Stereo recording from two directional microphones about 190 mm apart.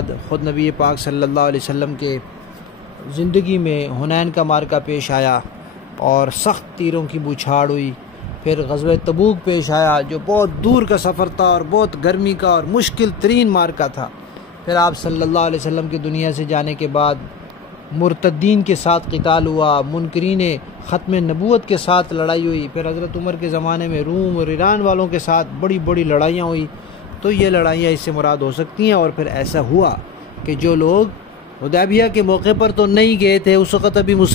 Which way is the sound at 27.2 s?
55° left (ahead or behind).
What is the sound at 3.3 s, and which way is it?
Speech, 35° left (ahead or behind).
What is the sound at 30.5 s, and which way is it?
Speech, 45° left (ahead or behind).